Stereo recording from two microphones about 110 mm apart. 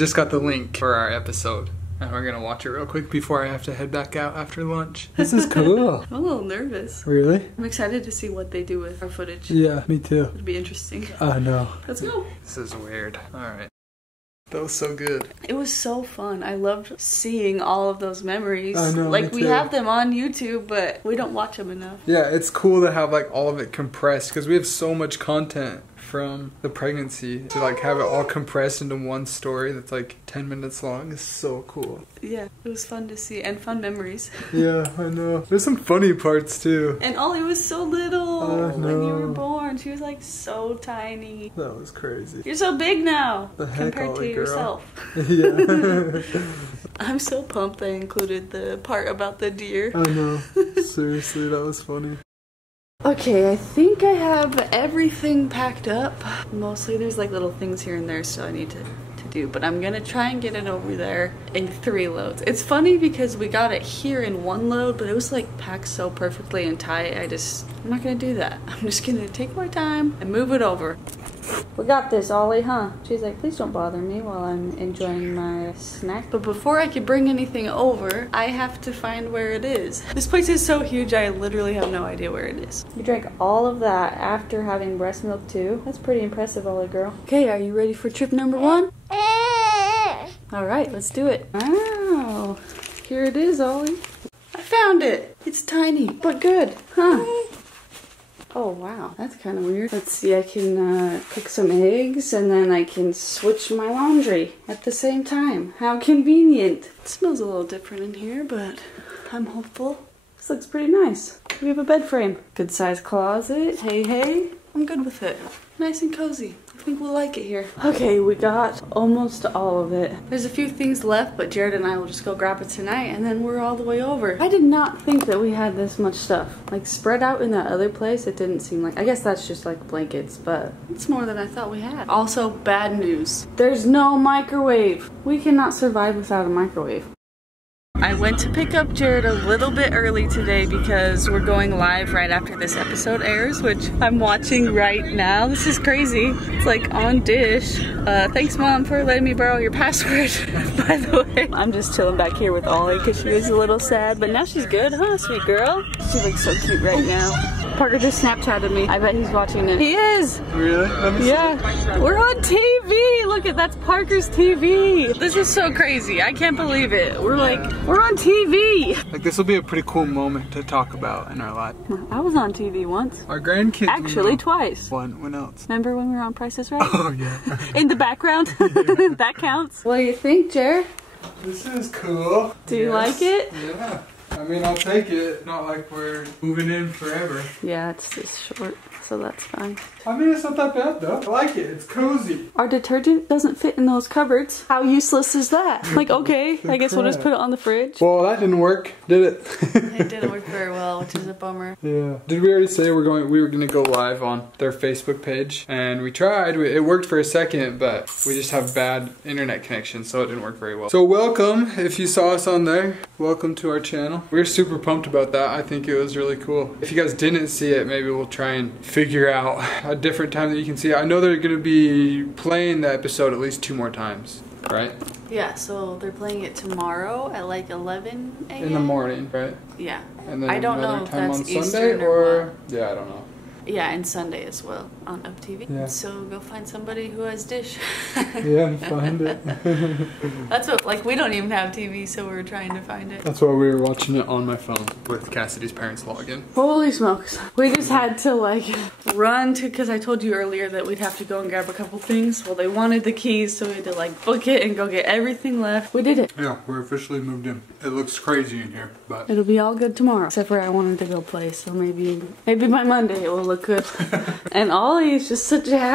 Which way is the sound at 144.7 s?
10° left (ahead or behind).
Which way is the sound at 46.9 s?
Centre (ahead or behind).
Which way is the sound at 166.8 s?
20° left (ahead or behind).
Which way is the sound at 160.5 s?
Centre (ahead or behind).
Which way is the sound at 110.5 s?
15° left (ahead or behind).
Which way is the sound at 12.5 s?
10° right (ahead or behind).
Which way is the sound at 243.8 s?
50° left (ahead or behind).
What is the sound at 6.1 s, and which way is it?
Speech, centre (ahead or behind).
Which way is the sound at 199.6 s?
5° left (ahead or behind).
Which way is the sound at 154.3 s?
70° left (ahead or behind).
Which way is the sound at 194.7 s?
30° left (ahead or behind).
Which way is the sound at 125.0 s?
20° left (ahead or behind).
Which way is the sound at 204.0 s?
15° left (ahead or behind).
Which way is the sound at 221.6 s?
Centre (ahead or behind).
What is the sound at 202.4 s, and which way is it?
Speech, 45° left (ahead or behind).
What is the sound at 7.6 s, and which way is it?
Speech, 5° right (ahead or behind).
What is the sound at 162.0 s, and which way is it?
Speech, 20° left (ahead or behind).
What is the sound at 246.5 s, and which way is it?
Speech, centre (ahead or behind).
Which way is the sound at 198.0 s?
15° left (ahead or behind).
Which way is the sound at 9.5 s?
75° left (ahead or behind).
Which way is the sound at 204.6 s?
5° right (ahead or behind).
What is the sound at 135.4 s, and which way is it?
A woman's voice, 15° right (ahead or behind).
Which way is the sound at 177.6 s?
25° left (ahead or behind).